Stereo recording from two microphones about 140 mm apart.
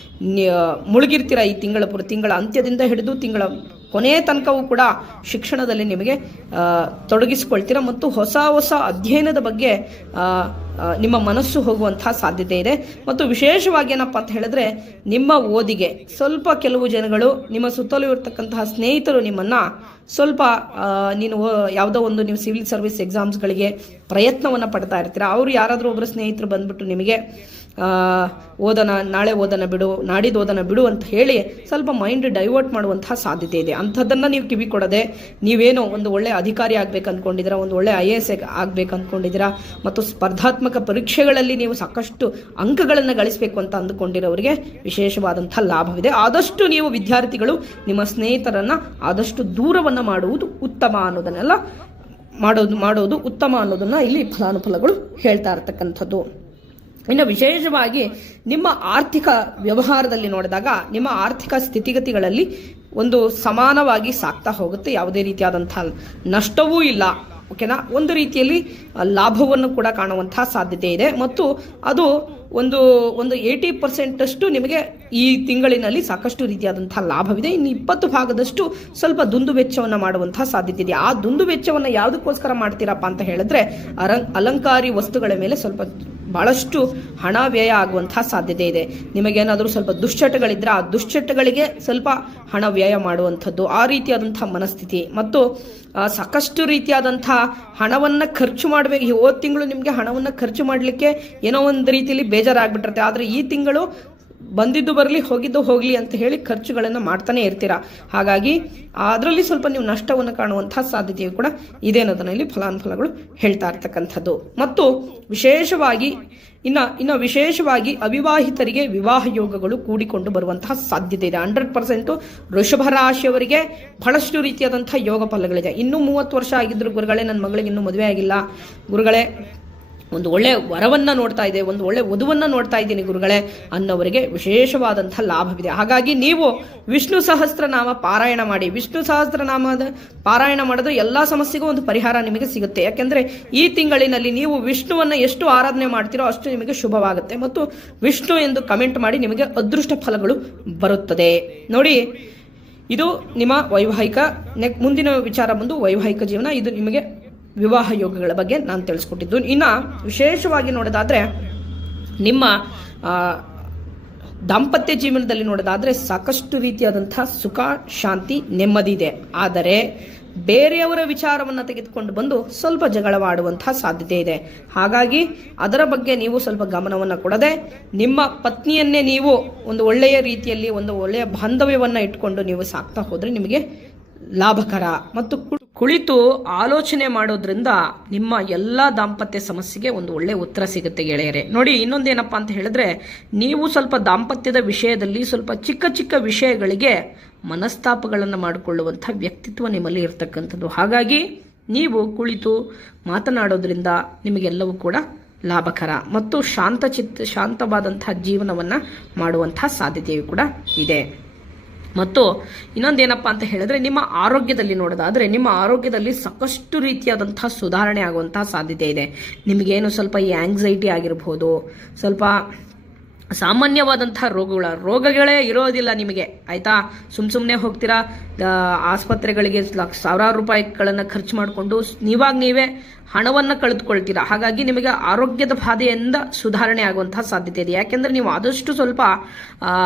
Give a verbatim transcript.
ಮುಳುಗಿರ್ತೀರ. ಈ ತಿಂಗಳ ಪೂರ್ತಿ, ತಿಂಗಳ ಅಂತ್ಯದಿಂದ ಹಿಡಿದು ತಿಂಗಳ ಕೊನೆಯ ತನಕವೂ ಕೂಡ ಶಿಕ್ಷಣದಲ್ಲಿ ನಿಮಗೆ ತೊಡಗಿಸಿಕೊಳ್ತೀರ ಮತ್ತು ಹೊಸ ಹೊಸ ಅಧ್ಯಯನದ ಬಗ್ಗೆ ನಿಮ್ಮ ಮನಸ್ಸು ಹೋಗುವಂತಹ ಸಾಧ್ಯತೆ ಇದೆ. ಮತ್ತು ವಿಶೇಷವಾಗಿ ಏನಪ್ಪ ಅಂತ ಹೇಳಿದ್ರೆ, ನಿಮ್ಮ ಓದಿಗೆ ಸ್ವಲ್ಪ ಕೆಲವು ಜನಗಳು, ನಿಮ್ಮ ಸುತ್ತಲೂ ಇರತಕ್ಕಂತಹ ಸ್ನೇಹಿತರು ನಿಮ್ಮನ್ನು ಸ್ವಲ್ಪ ನೀನು ಯಾವುದೋ ಒಂದು ನೀವು ಸಿವಿಲ್ ಸರ್ವಿಸ್ ಎಕ್ಸಾಮ್ಸ್ಗಳಿಗೆ ಪ್ರಯತ್ನವನ್ನು ಪಡ್ತಾ ಇರ್ತೀರ. ಅವರು ಯಾರಾದರೂ ಒಬ್ಬರು ಸ್ನೇಹಿತರು ಬಂದ್ಬಿಟ್ಟು ನಿಮಗೆ ಓದನ ನಾಳೆ ಓದನ ಬಿಡು, ನಾಡಿದ್ದು ಓದನ ಬಿಡು ಅಂತ ಹೇಳಿ ಸ್ವಲ್ಪ ಮೈಂಡ್ ಡೈವರ್ಟ್ ಮಾಡುವಂತಹ ಸಾಧ್ಯತೆ ಇದೆ. ಅಂಥದ್ದನ್ನು ನೀವು ಕಿವಿ ಕೊಡದೆ, ನೀವೇನೋ ಒಂದು ಒಳ್ಳೆ ಅಧಿಕಾರಿ ಆಗಬೇಕು ಅಂದ್ಕೊಂಡಿದ್ದೀರಾ, ಒಂದು ಒಳ್ಳೆ ಐ ಎ ಎಸ್ ಆಗಬೇಕು ಅಂದ್ಕೊಂಡಿದ್ದೀರಾ ಮತ್ತು ಸ್ಪರ್ಧಾತ್ಮಕ ಪರೀಕ್ಷೆಗಳಲ್ಲಿ ನೀವು ಸಾಕಷ್ಟು ಅಂಕಗಳನ್ನು ಗಳಿಸಬೇಕು ಅಂತ ಅಂದುಕೊಂಡಿರೋರಿಗೆ ವಿಶೇಷವಾದಂಥ ಲಾಭವಿದೆ. ಆದಷ್ಟು ನೀವು ವಿದ್ಯಾರ್ಥಿಗಳು ನಿಮ್ಮ ಸ್ನೇಹಿತರನ್ನು ಆದಷ್ಟು ದೂರವನ್ನು ಮಾಡುವುದು ಉತ್ತಮ ಅನ್ನೋದನ್ನೆಲ್ಲ ಮಾಡೋದು ಮಾಡೋದು ಉತ್ತಮ ಅನ್ನೋದನ್ನು ಇಲ್ಲಿ ಫಲಾನುಫಲಗಳು ಹೇಳ್ತಾ ಇರತಕ್ಕಂಥದ್ದು. ಇನ್ನು ವಿಶೇಷವಾಗಿ ನಿಮ್ಮ ಆರ್ಥಿಕ ವ್ಯವಹಾರದಲ್ಲಿ ನೋಡಿದಾಗ ನಿಮ್ಮ ಆರ್ಥಿಕ ಸ್ಥಿತಿಗತಿಗಳಲ್ಲಿ ಒಂದು ಸಮಾನವಾಗಿ ಸಾಗ್ತಾ ಹೋಗುತ್ತೆ. ಯಾವುದೇ ರೀತಿಯಾದಂಥ ನಷ್ಟವೂ ಇಲ್ಲ, ಓಕೆನಾ. ಒಂದು ರೀತಿಯಲ್ಲಿ ಲಾಭವನ್ನು ಕೂಡ ಕಾಣುವಂತಹ ಸಾಧ್ಯತೆ ಇದೆ ಮತ್ತು ಅದು ಒಂದು ಒಂದು ಏಯ್ಟಿ ಪರ್ಸೆಂಟಷ್ಟು ನಿಮಗೆ ಈ ತಿಂಗಳಿನಲ್ಲಿ ಸಾಕಷ್ಟು ರೀತಿಯಾದಂಥ ಲಾಭವಿದೆ. ಇನ್ನು ಇಪ್ಪತ್ತು ಭಾಗದಷ್ಟು ಸ್ವಲ್ಪ ದುಂದು ವೆಚ್ಚವನ್ನು ಮಾಡುವಂತಹ ಸಾಧ್ಯತೆ ಇದೆ. ಆ ದುಂದು ವೆಚ್ಚವನ್ನು ಯಾವುದಕ್ಕೋಸ್ಕರ ಮಾಡ್ತೀರಪ್ಪ ಅಂತ ಹೇಳಿದ್ರೆ, ಅರಂ ಅಲಂಕಾರಿ ವಸ್ತುಗಳ ಮೇಲೆ ಸ್ವಲ್ಪ ಬಹಳಷ್ಟು ಹಣ ವ್ಯಯ ಆಗುವಂತಹ ಸಾಧ್ಯತೆ ಇದೆ. ನಿಮಗೇನಾದರೂ ಸ್ವಲ್ಪ ದುಶ್ಚಟಗಳಿದ್ರೆ ಆ ದುಶ್ಚಟಗಳಿಗೆ ಸ್ವಲ್ಪ ಹಣ ವ್ಯಯ ಮಾಡುವಂಥದ್ದು, ಆ ರೀತಿಯಾದಂಥ ಮನಸ್ಥಿತಿ ಮತ್ತು ಸಾಕಷ್ಟು ರೀತಿಯಾದಂಥ ಹಣವನ್ನು ಖರ್ಚು ಮಾಡಬೇಕು. ಈ ಹೋದ ತಿಂಗಳು ನಿಮಗೆ ಹಣವನ್ನು ಖರ್ಚು ಮಾಡಲಿಕ್ಕೆ ಏನೋ ಒಂದು ರೀತಿಯಲ್ಲಿ ಬೇಜಾರಾಗ್ಬಿಟ್ಟಿರುತ್ತೆ. ಆದರೆ ಈ ತಿಂಗಳು ಬಂದಿದ್ದು ಬರಲಿ ಹೋಗಿದ್ದು ಹೋಗಲಿ ಅಂತ ಹೇಳಿ ಖರ್ಚುಗಳನ್ನು ಮಾಡ್ತಾನೆ ಇರ್ತೀರಾ. ಹಾಗಾಗಿ ಅದರಲ್ಲಿ ಸ್ವಲ್ಪ ನೀವು ನಷ್ಟವನ್ನು ಕಾಣುವಂತಹ ಸಾಧ್ಯತೆಯು ಕೂಡ ಇದೆ ಅನ್ನೋದನ್ನ ಇಲ್ಲಿ ಫಲಾನುಫಲಗಳು ಹೇಳ್ತಾ ಇರ್ತಕ್ಕಂಥದ್ದು. ಮತ್ತು ವಿಶೇಷವಾಗಿ ಇನ್ನ ಇನ್ನು ವಿಶೇಷವಾಗಿ ಅವಿವಾಹಿತರಿಗೆ ವಿವಾಹ ಯೋಗಗಳು ಕೂಡಿಕೊಂಡು ಬರುವಂತಹ ಸಾಧ್ಯತೆ ಇದೆ. ಹಂಡ್ರೆಡ್ ಪರ್ಸೆಂಟು ವೃಷಭ ರಾಶಿಯವರಿಗೆ ಬಹಳಷ್ಟು ರೀತಿಯಾದಂತಹ ಯೋಗ ಫಲಗಳಿದೆ. ಇನ್ನೂ ಮೂವತ್ತು ವರ್ಷ ಆಗಿದ್ರು ಗುರುಗಳೇ ನನ್ನ ಮಗಳಿಗೆ ಇನ್ನೂ ಮದುವೆ ಆಗಿಲ್ಲ ಗುರುಗಳೇ, ಒಂದು ಒಳ್ಳೆ ವರವನ್ನು ನೋಡ್ತಾ ಇದೆ, ಒಂದು ಒಳ್ಳೆ ವಧುವನ್ನು ನೋಡ್ತಾ ಇದ್ದೀನಿ ಗುರುಗಳೇ ಅನ್ನೋವರಿಗೆ ವಿಶೇಷವಾದಂಥ ಲಾಭವಿದೆ. ಹಾಗಾಗಿ ನೀವು ವಿಷ್ಣು ಸಹಸ್ರನಾಮ ಪಾರಾಯಣ ಮಾಡಿ. ವಿಷ್ಣು ಸಹಸ್ರನಾಮದ ಪಾರಾಯಣ ಮಾಡಿದ್ರೆ ಎಲ್ಲ ಸಮಸ್ಯೆಗೂ ಒಂದು ಪರಿಹಾರ ನಿಮಗೆ ಸಿಗುತ್ತೆ. ಯಾಕೆಂದರೆ ಈ ತಿಂಗಳಿನಲ್ಲಿ ನೀವು ವಿಷ್ಣುವನ್ನು ಎಷ್ಟು ಆರಾಧನೆ ಮಾಡ್ತೀರೋ ಅಷ್ಟು ನಿಮಗೆ ಶುಭವಾಗುತ್ತೆ. ಮತ್ತು ವಿಷ್ಣು ಎಂದು ಕಮೆಂಟ್ ಮಾಡಿ, ನಿಮಗೆ ಅದೃಷ್ಟ ಫಲಗಳು ಬರುತ್ತದೆ. ನೋಡಿ, ಇದು ನಿಮ್ಮ ವೈವಾಹಿಕ ನೆಕ್ ಮುಂದಿನ ವಿಚಾರ ಬಂದು ವೈವಾಹಿಕ ಜೀವನ. ಇದು ನಿಮಗೆ ವಿವಾಹ ಯೋಗಗಳ ಬಗ್ಗೆ ನಾನು ತಿಳಿಸ್ಕೊಟ್ಟಿದ್ದು. ಇನ್ನು ವಿಶೇಷವಾಗಿ ನೋಡೋದಾದರೆ ನಿಮ್ಮ ದಾಂಪತ್ಯ ಜೀವನದಲ್ಲಿ ನೋಡೋದಾದರೆ ಸಾಕಷ್ಟು ರೀತಿಯಾದಂಥ ಸುಖ, ಶಾಂತಿ, ನೆಮ್ಮದಿ ಇದೆ. ಆದರೆ ಬೇರೆಯವರ ವಿಚಾರವನ್ನು ತೆಗೆದುಕೊಂಡು ಬಂದು ಸ್ವಲ್ಪ ಜಗಳವಾಡುವಂತಹ ಸಾಧ್ಯತೆ ಇದೆ. ಹಾಗಾಗಿ ಅದರ ಬಗ್ಗೆ ನೀವು ಸ್ವಲ್ಪ ಗಮನವನ್ನು ಕೊಡದೆ ನಿಮ್ಮ ಪತ್ನಿಯನ್ನೇ ನೀವು ಒಂದು ಒಳ್ಳೆಯ ರೀತಿಯಲ್ಲಿ ಒಂದು ಒಳ್ಳೆಯ ಬಾಂಧವ್ಯವನ್ನು ಇಟ್ಕೊಂಡು ನೀವು ಸಾಕ್ತಾ ಹೋದರೆ ನಿಮಗೆ ಲಾಭಕರ. ಮತ್ತು ಕುಳಿತು ಆಲೋಚನೆ ಮಾಡೋದ್ರಿಂದ ನಿಮ್ಮ ಎಲ್ಲ ದಾಂಪತ್ಯ ಸಮಸ್ಯೆಗೆ ಒಂದು ಒಳ್ಳೆ ಉತ್ತರ ಸಿಗುತ್ತೆ ಗೆಳೆಯರೆ. ನೋಡಿ, ಇನ್ನೊಂದೇನಪ್ಪ ಅಂತ ಹೇಳಿದ್ರೆ, ನೀವು ಸ್ವಲ್ಪ ದಾಂಪತ್ಯದ ವಿಷಯದಲ್ಲಿ ಸ್ವಲ್ಪ ಚಿಕ್ಕ ಚಿಕ್ಕ ವಿಷಯಗಳಿಗೆ ಮನಸ್ತಾಪಗಳನ್ನು ಮಾಡಿಕೊಳ್ಳುವಂಥ ವ್ಯಕ್ತಿತ್ವ ನಿಮ್ಮಲ್ಲಿ ಇರ್ತಕ್ಕಂಥದ್ದು. ಹಾಗಾಗಿ ನೀವು ಕುಳಿತು ಮಾತನಾಡೋದ್ರಿಂದ ನಿಮಗೆಲ್ಲವೂ ಕೂಡ ಲಾಭಕರ ಮತ್ತು ಶಾಂತ ಚಿತ್ತ ಶಾಂತವಾದಂಥ ಜೀವನವನ್ನು ಮಾಡುವಂಥ ಸಾಧ್ಯತೆಯೂ ಕೂಡ ಇದೆ. ಮತ್ತು ಇನ್ನೊಂದೇನಪ್ಪ ಅಂತ ಹೇಳಿದ್ರೆ, ನಿಮ್ಮ ಆರೋಗ್ಯದಲ್ಲಿ ನೋಡೋದಾದರೆ ನಿಮ್ಮ ಆರೋಗ್ಯದಲ್ಲಿ ಸಾಕಷ್ಟು ರೀತಿಯಾದಂಥ ಸುಧಾರಣೆ ಆಗುವಂಥ ಸಾಧ್ಯತೆ ಇದೆ. ನಿಮಗೇನು ಸ್ವಲ್ಪ ಈ ಆಂಗ್ಸೈಟಿ ಆಗಿರ್ಬೋದು, ಸ್ವಲ್ಪ ಸಾಮಾನ್ಯವಾದಂಥ ರೋಗಗಳ ರೋಗಗಳೇ ಇರೋದಿಲ್ಲ ನಿಮಗೆ, ಆಯಿತಾ. ಸುಮ್ಮ ಸುಮ್ಮನೆ ಹೋಗ್ತೀರಾ ಆಸ್ಪತ್ರೆಗಳಿಗೆ ಸಾವಿರಾರು ರೂಪಾಯಿಗಳನ್ನು ಖರ್ಚು ಮಾಡಿಕೊಂಡು ನೀವಾಗ ನೀವೇ ಹಣವನ್ನು ಕಳೆದುಕೊಳ್ತೀರಾ. ಹಾಗಾಗಿ ನಿಮಗೆ ಆರೋಗ್ಯದ ಬಾಧೆಯಿಂದ ಸುಧಾರಣೆ ಆಗುವಂತಹ ಸಾಧ್ಯತೆ ಇದೆ. ಯಾಕೆಂದರೆ ನೀವು ಆದಷ್ಟು ಸ್ವಲ್ಪ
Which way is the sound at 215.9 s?
25° right (ahead or behind).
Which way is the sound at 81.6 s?
10° left (ahead or behind).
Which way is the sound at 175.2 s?
Centre (ahead or behind).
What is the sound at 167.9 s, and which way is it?
Speech, centre (ahead or behind).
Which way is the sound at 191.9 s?
Centre (ahead or behind).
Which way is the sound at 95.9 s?
Centre (ahead or behind).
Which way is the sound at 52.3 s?
Centre (ahead or behind).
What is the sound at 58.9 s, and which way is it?
Speech, 10° right (ahead or behind).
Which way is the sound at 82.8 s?
Centre (ahead or behind).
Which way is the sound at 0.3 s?
Centre (ahead or behind).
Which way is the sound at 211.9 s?
Centre (ahead or behind).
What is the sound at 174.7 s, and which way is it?
A woman's voice, 20° left (ahead or behind).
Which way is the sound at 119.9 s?
Centre (ahead or behind).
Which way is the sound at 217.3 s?
Centre (ahead or behind).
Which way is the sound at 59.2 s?
25° right (ahead or behind).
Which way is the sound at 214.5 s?
15° right (ahead or behind).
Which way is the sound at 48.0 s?
5° left (ahead or behind).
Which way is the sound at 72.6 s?
5° right (ahead or behind).